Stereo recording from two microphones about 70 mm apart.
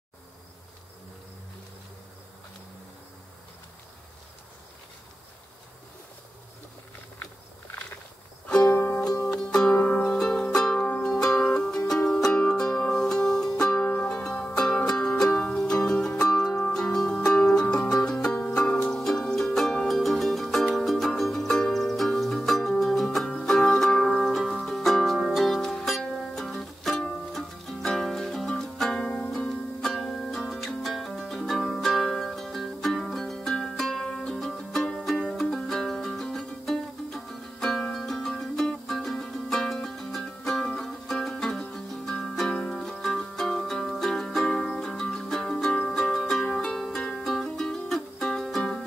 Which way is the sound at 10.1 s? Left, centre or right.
Centre.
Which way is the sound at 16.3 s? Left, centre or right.
Centre.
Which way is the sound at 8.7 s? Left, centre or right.
Left.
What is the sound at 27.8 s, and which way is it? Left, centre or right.
Music, centre.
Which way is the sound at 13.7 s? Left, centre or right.
Left.